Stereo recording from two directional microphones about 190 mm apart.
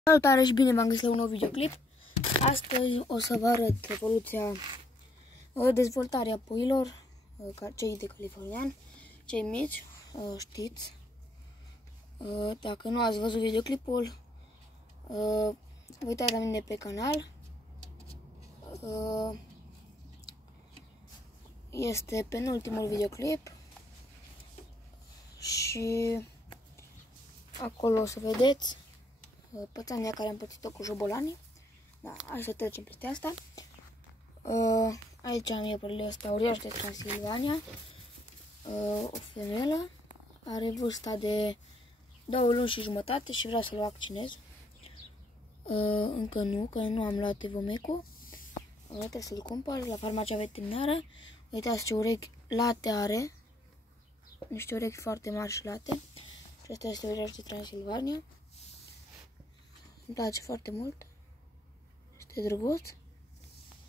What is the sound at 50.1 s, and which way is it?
Speech, 30° left (ahead or behind).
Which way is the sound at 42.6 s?
25° left (ahead or behind).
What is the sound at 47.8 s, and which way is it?
Speech, 50° left (ahead or behind).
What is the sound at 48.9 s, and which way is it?
Speech, 20° left (ahead or behind).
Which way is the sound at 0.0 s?
15° left (ahead or behind).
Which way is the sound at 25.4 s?
15° left (ahead or behind).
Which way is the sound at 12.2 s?
25° left (ahead or behind).